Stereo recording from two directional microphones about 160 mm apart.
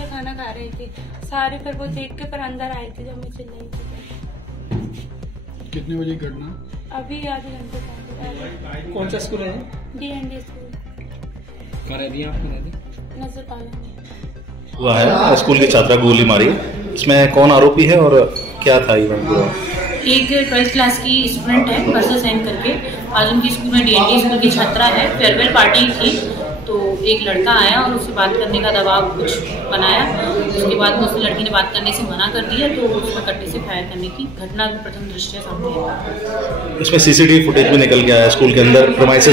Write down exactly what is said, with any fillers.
खाना खा रही थी सारे, फिर वो देख के फिर अंदर आई थी जब मैं चिल्लाई थी। कितने बजे घटना? अभी आधे घंटे पहले। कौन सा स्कूल है? D N D school. कहाँ रहती हैं आप? नजर पाला हुआ है स्कूल की छात्रा गोली मारी, इसमें कौन आरोपी है और क्या था इवेंट पूरा? एक ट्वेल्थ क्लास की स्टूडेंट है परसों सेंड करके, आज उनकी स्कूल में डी एन डी स्कूल की छात्रा है, फेयरवेल पार्टी थी, तो एक लड़का आया और उससे बात करने का दबाव कुछ बनाया। उसके बाद में उस लड़की ने बात करने से मना कर दिया, तो उसमें कट्टे से फायर करने की घटना प्रथम दृष्टया सामने आई। इसमें सीसीटीवी फुटेज भी निकल के आया स्कूल के अंदर।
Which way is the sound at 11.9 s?
70° left (ahead or behind).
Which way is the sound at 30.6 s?
5° left (ahead or behind).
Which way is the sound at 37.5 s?
25° right (ahead or behind).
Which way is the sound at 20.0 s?
10° left (ahead or behind).